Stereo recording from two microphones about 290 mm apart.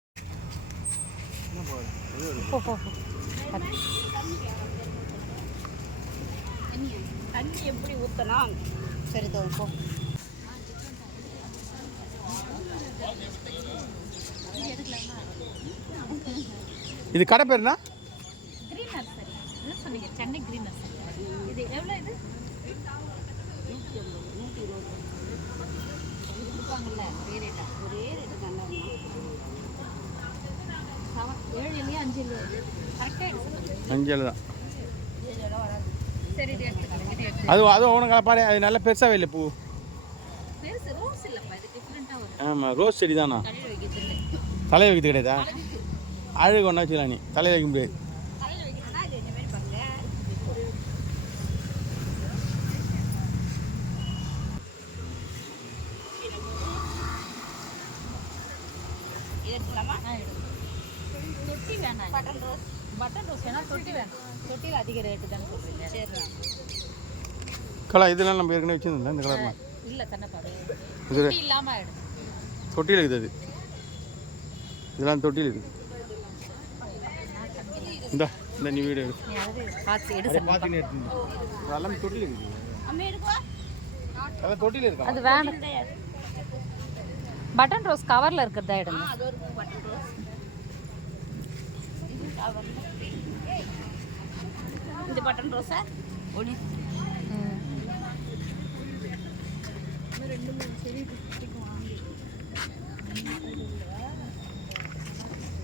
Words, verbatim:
தண்ணி எப்படி ஊற்றலாம்? சரி தோ இது கடை பேருனா கிரீன் நர்சரி. என்ன சொன்னீங்க? Chennai green nursery. இது எவ்வளோ? இது நூற்றி இருபது கொடுப்பாங்கல்ல, ஒரே ரேட்டா? ஒரே ரேட்டு நல்லா செவன் ஏழு இல்லையா அஞ்சு இல்லையா? கரெக்டாக அஞ்சு ஏழு தான். சரி இது அது அது உனக்கு பாரு, அது நல்ல பெருசாகவே இல்லை பூ. பெருசு ரோஸ் இல்லைப்பா, இது டிஃப்ரெண்ட்டாக வரும். ஆமாம் ரோஸ் செடி தானா? தலை வைக்கிறது கிடையாதா? அழகு ஒன்றா வச்சுக்கலாம், நீ தலையில் வைக்க முடியாது. தொட்டி வேணாம், பட்டன் ரோஸ். பட்டன் ரோஸ் வேணாம், தொட்டி வேணும். தொட்டியில் அதிக ரேட்டு தானே சொல்கிறீங்க? சரி கலர் இதெல்லாம் நம்ம ஏற்கனவே வச்சுருந்தோம். இந்த கலர்லாம் இல்லை தானே பாரு, தொட்டி இல்லாமல் ஆகிடும். தொட்டியில் இருக்குது அது, இதெல்லாம் தொட்டியில் இருக்குது. இந்த இந்த நீ வீடு பார்த்து எடு, பார்த்து எடுத்து எல்லாமே தொட்டியில் இருக்குது. அதான் தொட்டியில் இருக்கு. அது வேணும். பட்டன் ரோஸ் கவரில் இருக்கிறதா எடுங்க. இந்த பட்டன் ரோஸா ஒளி ரெண்டு மூணு சரி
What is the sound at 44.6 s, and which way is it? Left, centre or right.
Speech, right.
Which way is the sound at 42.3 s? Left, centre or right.
Centre.